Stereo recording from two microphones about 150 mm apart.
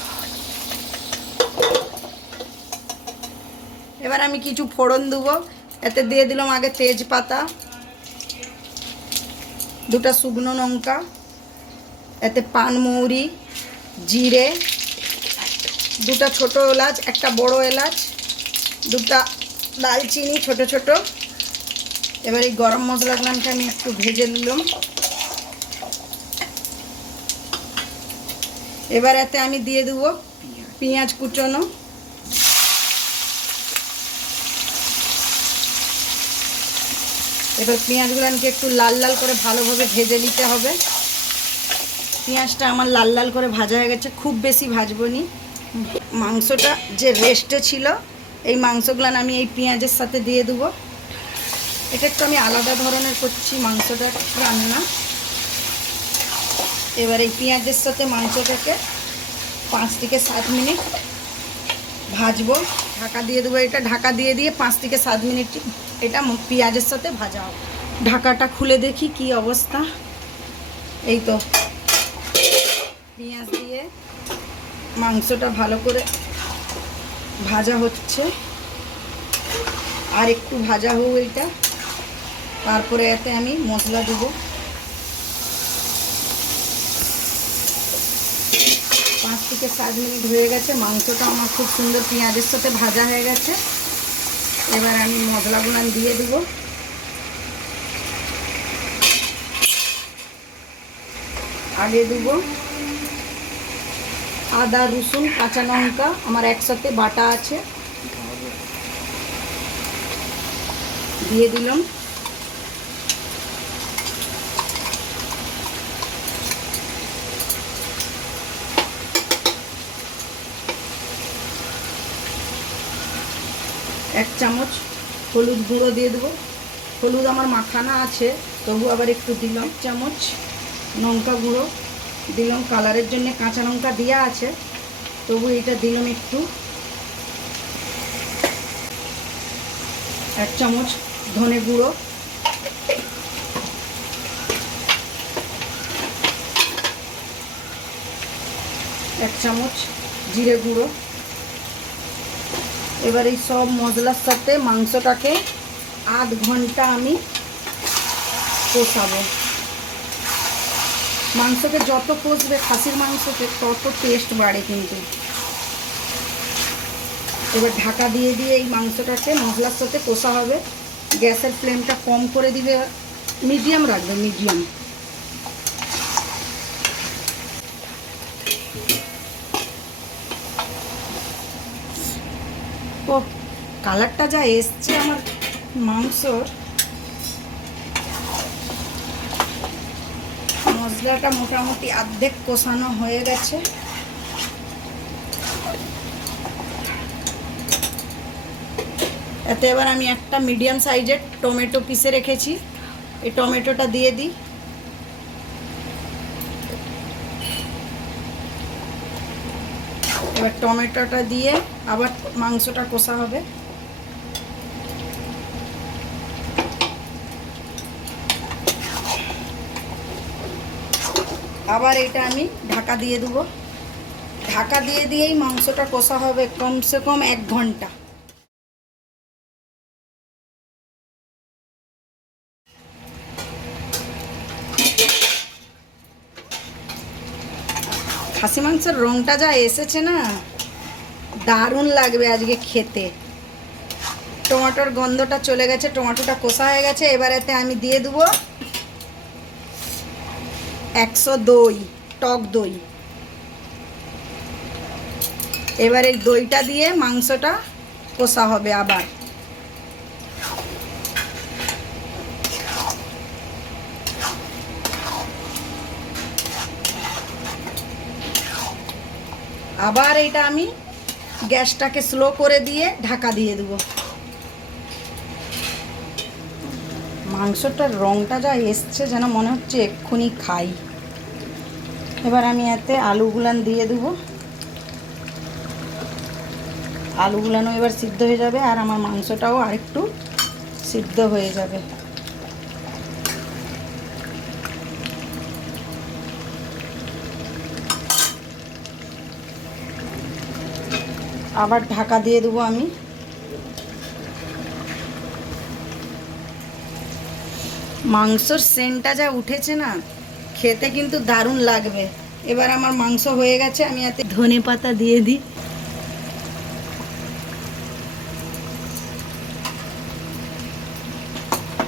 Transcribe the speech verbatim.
এবার আমি কিছু ফোড়ন দেবো। এতে দিয়ে দিলাম আগে তেজপাতা, দুটা শুকনো লঙ্কা, এতে পানমৌরি, জিরে, দুটা ছোট এলাচ, একটা বড় এলাচ, দুটা দালচিনি ছোট ছোট। এবার এই গরম মশলাগুলোকে আমি একটু ভেজে নিলাম। এবার এতে আমি দিয়ে দেবো পেঁয়াজ কুচনো, এবার পেঁয়াজগুলোকে একটু লাল লাল করে ভালোভাবে ভেজে নিতে হবে। পেঁয়াজটা আমার লাল লাল করে ভাজা হয়ে গেছে, খুব বেশি ভাজবো নি। মাংসটা যে রেস্টে ছিল এই মাংসগুলো আমি এই পেঁয়াজের সাথে দিয়ে দেবো। এটা একটু আমি আলাদা ধরনের করছি মাংসটা রান্না। এবার এই পেঁয়াজের সাথে মাংসটাকে পাঁচ থেকে সাত মিনিট ভাজবো। ঢাকা দিয়ে দেবো। এটা ঢাকা দিয়ে দিয়ে পাঁচ থেকে সাত মিনিট এটা পেঁয়াজের সাথে ভাজা হবে। ঢাকাটা খুলে দেখি কি অবস্থা। এই তো পেঁয়াজ দিয়ে মাংসটা ভালো করে ভাজা হচ্ছে, আর একটু ভাজা হোক এটা। তারপরে এতে আমি মশলা দেবো। পাঁচ থেকে সাত মিনিট হয়ে গেছে, মাংসটা আমার খুব সুন্দর পেঁয়াজের সাথে ভাজা হয়ে গেছে। এবার আমি মশলাগুলো দিয়ে দেবো। আগে দেবো আদা, রসুন, কাঁচা লঙ্কা আমার একসাথে বাটা আছে, দিয়ে দিলাম। এক চামচ হলুদ গুঁড়ো দিয়ে দেবো। হলুদ আমার মাখানা আছে, তবু আবার একটু দিলাম। এক চামচ লঙ্কা গুঁড়ো দিলাম, কালারের জন্য কাঁচা লঙ্কা দেওয়া আছে, তবু এটা দিলাম একটু। এক চামচ ধনে গুঁড়ো, এক চামচ জিরে গুঁড়ো। এবার এই সব মশলার সাথে মাংসটাকে আধ ঘন্টা আমি কষাবো। মাংসকে যত কষবে খাসির মাংসকে তত টেস্ট বাড়ে কিন্তু। এবার ঢাকা দিয়ে দিয়ে এই মাংসটাকে মশলার সাথে কষা হবে। গ্যাসের ফ্লেমটা কম করে দিবে, মিডিয়াম রাখবে, মিডিয়াম। ও কালারটা যা এসছে আমার মাংসর, মশলাটা মোটামুটি অর্ধেক কষানো হয়ে গেছে। এতে এবার আমি একটা মিডিয়াম সাইজের টমেটো পিসে রেখেছি, এই টমেটোটা দিয়ে দিই। এবার টমেটোটা দিয়ে আবার মাংসটা কষা হবে। আবার এটা আমি ঢাকা দিয়ে দেবো। ঢাকা দিয়ে দিয়েই মাংসটা কষা হবে কমসে কম এক ঘন্টা। খাসি মাংসের রঙটা যা এসেছে না, দারুণ লাগবে আজকে খেতে। টমেটোর গন্ধটা চলে গেছে, টমেটোটা কষা হয়ে গেছে। এবার এতে আমি দিয়ে দেবো একশো দই, টক দই। এবার এই দইটা দিয়ে মাংসটা কষা হবে আবার। আবার এটা আমি গ্যাসটাকে স্লো করে দিয়ে ঢাকা দিয়ে দেবো। মাংসটার রঙটা যা এসছে যেন মনে হচ্ছে এক্ষুনি খাই। এবার আমি এতে আলুগুলান দিয়ে দেবো। আলুগুলানও এবার সিদ্ধ হয়ে যাবে আর আমার মাংসটাও আরেকটু সিদ্ধ হয়ে যাবে। আবার ঢাকা দিয়ে দেবো আমি। মাংসর সেন্টটা যা উঠেছে না, খেতে কিন্তু দারুণ লাগবে। এবার আমার মাংস হয়ে গেছে, আমি এতে ধনে পাতা দিয়ে দিই।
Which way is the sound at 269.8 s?
35° left (ahead or behind).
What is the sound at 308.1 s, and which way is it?
Speech, 35° left (ahead or behind).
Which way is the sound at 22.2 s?
25° left (ahead or behind).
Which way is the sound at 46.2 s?
25° left (ahead or behind).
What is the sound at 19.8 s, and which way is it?
A woman's voice, 20° left (ahead or behind).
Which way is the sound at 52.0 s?
40° left (ahead or behind).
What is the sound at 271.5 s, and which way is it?
Speech, 35° left (ahead or behind).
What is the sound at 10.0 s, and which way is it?
A woman's voice, 25° left (ahead or behind).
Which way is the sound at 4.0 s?
30° left (ahead or behind).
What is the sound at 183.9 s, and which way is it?
A woman's voice, 40° left (ahead or behind).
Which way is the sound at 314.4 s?
45° left (ahead or behind).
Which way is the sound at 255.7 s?
20° left (ahead or behind).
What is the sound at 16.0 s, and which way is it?
Speech, 15° left (ahead or behind).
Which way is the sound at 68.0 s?
40° left (ahead or behind).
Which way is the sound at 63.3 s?
20° left (ahead or behind).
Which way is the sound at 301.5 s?
Centre (ahead or behind).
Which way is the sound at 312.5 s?
65° left (ahead or behind).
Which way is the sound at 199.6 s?
45° left (ahead or behind).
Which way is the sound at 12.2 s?
25° left (ahead or behind).